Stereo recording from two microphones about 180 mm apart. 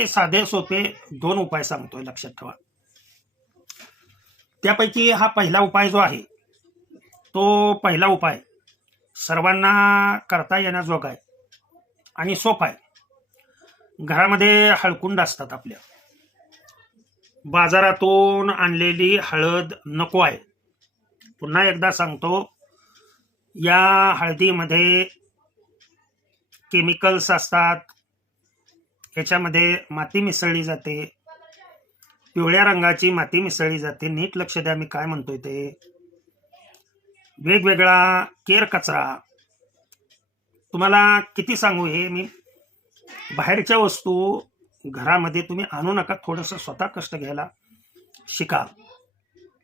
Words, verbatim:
साधे सोपे दोन उपाय सांगतोय, लक्षात ठेवा. त्यापैकी हा पहिला उपाय जो आहे तो पहिला उपाय सर्वांना करता येण्याजोगा आहे आणि सोपा आहे. घरामध्ये हळकुंड असतात आपल्या, बाजारातून आणलेली हळद नको आहे. पुन्हा एकदा सांगतो, या हळदीमध्ये केमिकल्स असतात, याच्यामध्ये माती मिसळली जाते, पिवळ्या रंगाची माती मिसळली जाते. नीट लक्ष द्या मी काय म्हणतोय ते. वेगवेगळा केर कचरा, तुम्हाला किती सांगू हे मी. बाहेरच्या वस्तू घरामध्ये तुम्ही आणू नका, थोडंसं स्वतः कष्ट घ्यायला शिका.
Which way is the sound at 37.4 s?
10° right (ahead or behind).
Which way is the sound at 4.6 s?
15° right (ahead or behind).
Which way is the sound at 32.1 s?
10° right (ahead or behind).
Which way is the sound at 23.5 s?
10° right (ahead or behind).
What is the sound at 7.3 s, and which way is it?
Speech, 10° right (ahead or behind).